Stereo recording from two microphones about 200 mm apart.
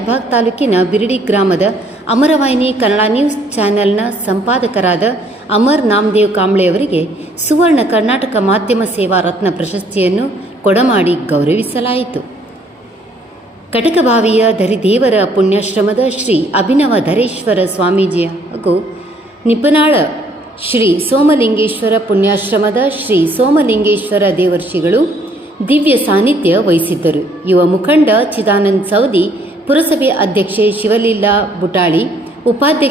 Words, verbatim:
ರಾಯಬಾಗ್ ತಾಲೂಕಿನ ಬಿರಡಿ ಗ್ರಾಮದ ಅಮರವಾಹಿನಿ ಕನ್ನಡ ನ್ಯೂಸ್ ಚಾನೆಲ್ನ ಸಂಪಾದಕರಾದ ಅಮರ್ ನಾಮದೇವ್ ಕಾಂಬ್ಳೆಯವರಿಗೆ ಸುವರ್ಣ ಕರ್ನಾಟಕ ಮಾಧ್ಯಮ ಸೇವಾ ರತ್ನ ಪ್ರಶಸ್ತಿಯನ್ನು ಕೊಡಮಾಡಿ ಗೌರವಿಸಲಾಯಿತು. ಕಟಕಬಾವಿಯ ಧರಿದೇವರ ಪುಣ್ಯಾಶ್ರಮದ ಶ್ರೀ ಅಭಿನವ ಧರೇಶ್ವರ ಸ್ವಾಮೀಜಿ ಹಾಗೂ ನಿಪನಾಳ ಶ್ರೀ ಸೋಮಲಿಂಗೇಶ್ವರ ಪುಣ್ಯಾಶ್ರಮದ ಶ್ರೀ ಸೋಮಲಿಂಗೇಶ್ವರ ದೇವರ್ಷಿಗಳು ದಿವ್ಯ ಸಾನ್ನಿಧ್ಯ ವಹಿಸಿದ್ದರು. ಯುವ ಮುಖಂಡ ಚಿದಾನಂದ್ ಸೌದಿ, ಪುರಸಭೆ ಅಧ್ಯಕ್ಷೆ ಶಿವಲೀಲಾ ಬುಟಾಳಿ, ಉಪಾಧ್ಯಕ್ಷ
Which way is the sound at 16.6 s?
10° right (ahead or behind).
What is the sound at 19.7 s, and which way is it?
A woman's voice, 25° left (ahead or behind).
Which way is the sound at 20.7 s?
10° right (ahead or behind).